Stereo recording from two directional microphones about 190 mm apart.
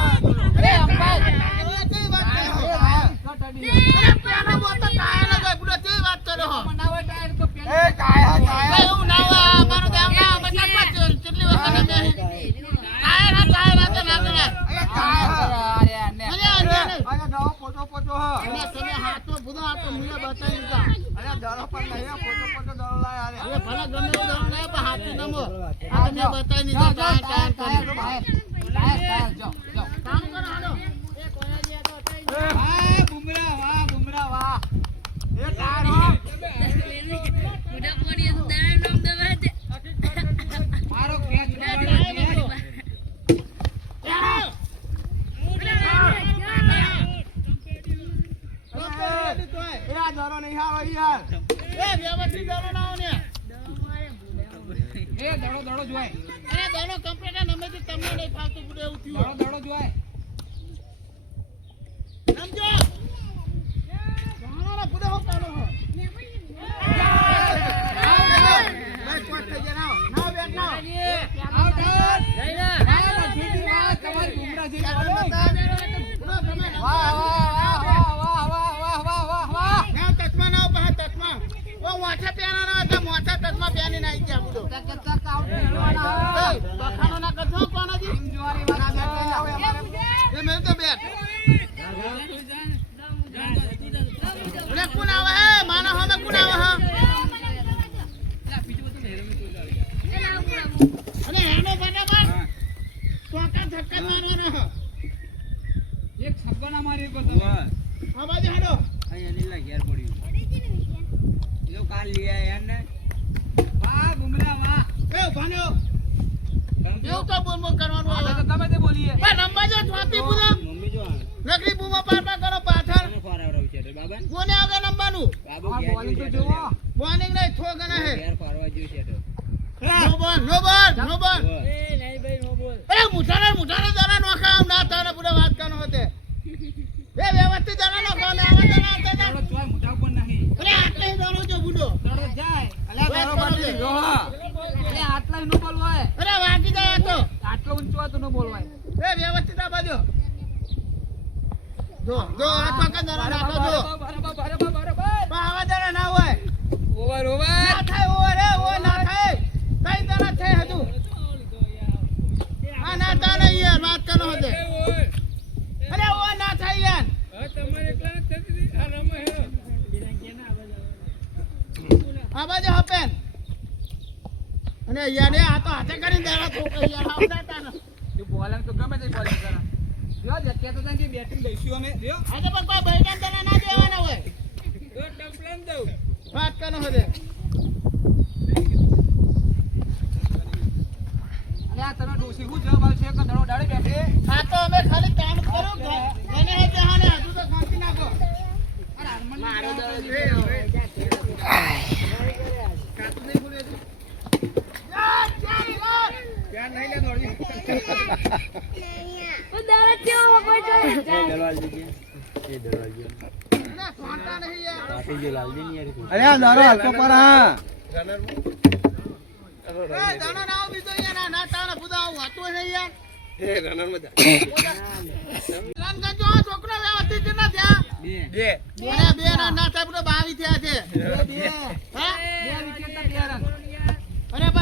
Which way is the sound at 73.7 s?
45° right (ahead or behind).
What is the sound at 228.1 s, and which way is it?
Speech, 55° left (ahead or behind).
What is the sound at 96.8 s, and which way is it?
Vehicle, 40° left (ahead or behind).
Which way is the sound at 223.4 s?
65° left (ahead or behind).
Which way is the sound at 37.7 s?
50° left (ahead or behind).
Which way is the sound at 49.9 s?
25° right (ahead or behind).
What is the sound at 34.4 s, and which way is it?
Clip-clop, 10° right (ahead or behind).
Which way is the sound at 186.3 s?
5° left (ahead or behind).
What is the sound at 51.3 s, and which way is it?
Chop, 60° left (ahead or behind).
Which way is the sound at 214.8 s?
55° left (ahead or behind).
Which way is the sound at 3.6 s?
60° left (ahead or behind).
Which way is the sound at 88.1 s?
5° right (ahead or behind).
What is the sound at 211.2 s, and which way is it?
Rowboat, 50° left (ahead or behind).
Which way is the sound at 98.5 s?
55° left (ahead or behind).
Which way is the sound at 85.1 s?
20° right (ahead or behind).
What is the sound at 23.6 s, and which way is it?
Chop, 10° left (ahead or behind).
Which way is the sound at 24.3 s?
10° left (ahead or behind).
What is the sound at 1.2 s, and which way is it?
Vehicle, 40° left (ahead or behind).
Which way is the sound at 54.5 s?
65° left (ahead or behind).